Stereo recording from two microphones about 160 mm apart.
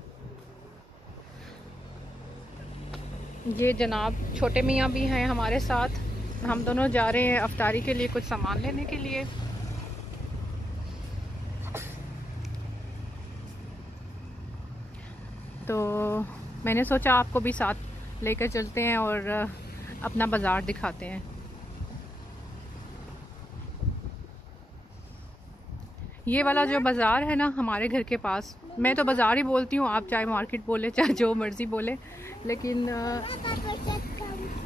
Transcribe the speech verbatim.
ये जनाब छोटे मियाँ भी हैं हमारे साथ। हम दोनों जा रहे हैं अफ्तारी के लिए कुछ सामान लेने के लिए। तो मैंने सोचा आपको भी साथ लेकर चलते हैं और अपना बाज़ार दिखाते हैं। ये वाला जो बाज़ार है ना हमारे घर के पास, मैं तो बाज़ार ही बोलती हूँ, आप चाहे मार्केट बोले चाहे जो मर्ज़ी बोले, लेकिन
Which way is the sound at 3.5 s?
10° left (ahead or behind).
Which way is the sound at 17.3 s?
10° left (ahead or behind).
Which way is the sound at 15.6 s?
15° left (ahead or behind).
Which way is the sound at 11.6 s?
15° right (ahead or behind).